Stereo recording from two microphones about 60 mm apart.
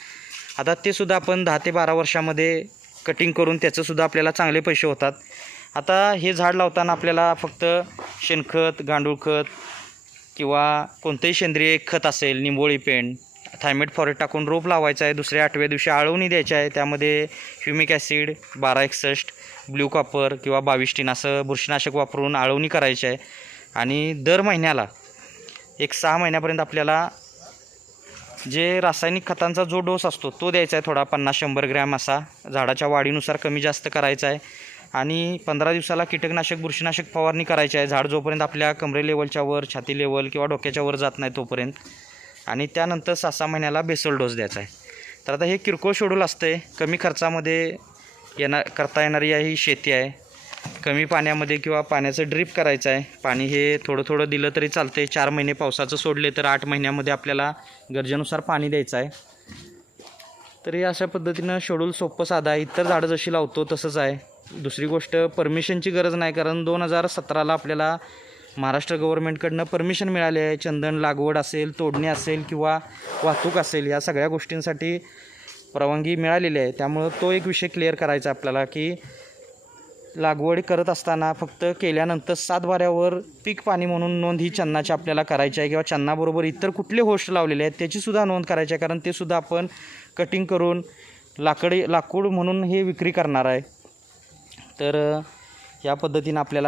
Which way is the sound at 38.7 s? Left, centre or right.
Left.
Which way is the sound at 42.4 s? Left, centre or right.
Left.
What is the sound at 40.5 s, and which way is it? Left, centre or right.
Speech, left.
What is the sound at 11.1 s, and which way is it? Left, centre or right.
Speech, centre.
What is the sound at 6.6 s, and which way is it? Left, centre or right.
Speech, left.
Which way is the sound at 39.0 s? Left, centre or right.
Left.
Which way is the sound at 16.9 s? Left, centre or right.
Left.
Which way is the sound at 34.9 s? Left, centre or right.
Left.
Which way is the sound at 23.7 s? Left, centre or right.
Centre.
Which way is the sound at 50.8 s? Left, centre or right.
Centre.